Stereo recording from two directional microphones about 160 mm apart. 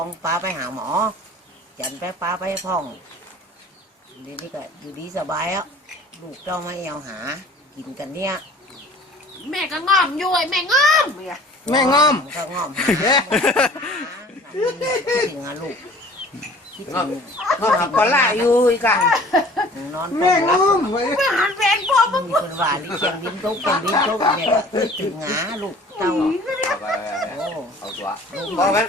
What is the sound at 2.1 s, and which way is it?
Speech, 15° right (ahead or behind).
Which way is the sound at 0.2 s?
20° right (ahead or behind).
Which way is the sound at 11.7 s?
25° left (ahead or behind).